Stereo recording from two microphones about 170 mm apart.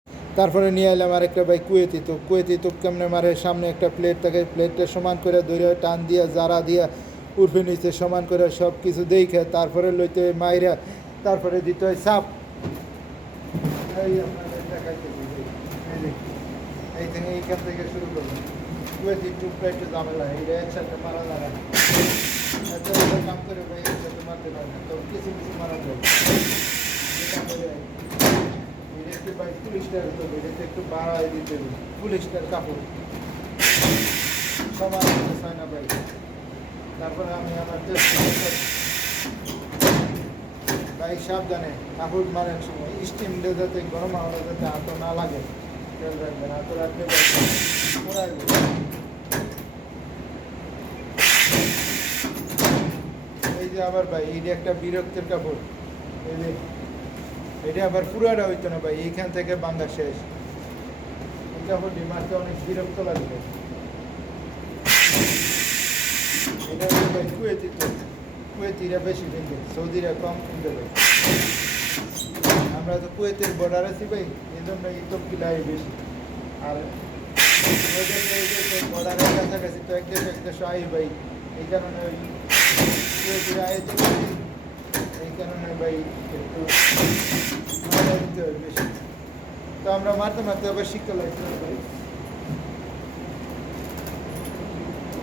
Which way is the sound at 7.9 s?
30° left (ahead or behind).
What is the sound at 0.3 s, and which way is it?
Speech, 25° left (ahead or behind).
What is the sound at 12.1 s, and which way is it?
Speech, 20° left (ahead or behind).